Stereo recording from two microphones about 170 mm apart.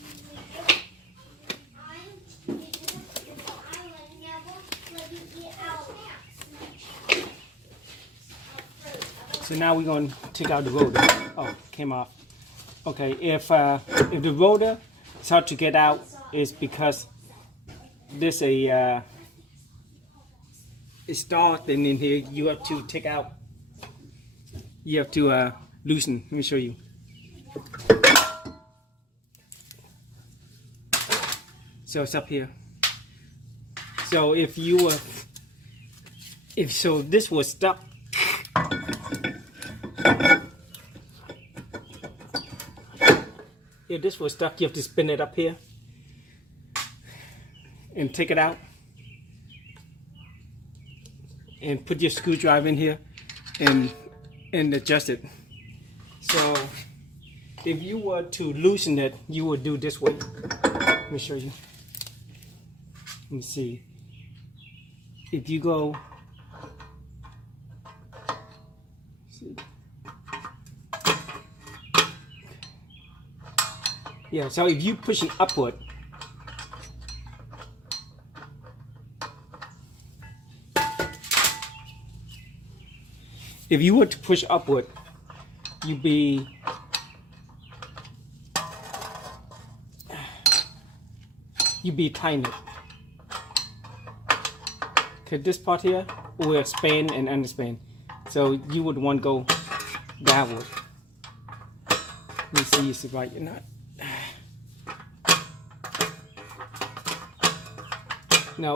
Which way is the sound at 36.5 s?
55° left (ahead or behind).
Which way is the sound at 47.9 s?
50° left (ahead or behind).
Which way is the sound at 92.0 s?
30° left (ahead or behind).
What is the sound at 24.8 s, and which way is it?
Speech, 55° left (ahead or behind).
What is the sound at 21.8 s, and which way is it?
Speech, 70° left (ahead or behind).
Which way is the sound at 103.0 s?
55° left (ahead or behind).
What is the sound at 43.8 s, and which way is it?
Speech, 30° left (ahead or behind).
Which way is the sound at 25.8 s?
50° left (ahead or behind).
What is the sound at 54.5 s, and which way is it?
Speech, 70° left (ahead or behind).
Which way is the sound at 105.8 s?
10° right (ahead or behind).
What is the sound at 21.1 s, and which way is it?
Speech, 70° left (ahead or behind).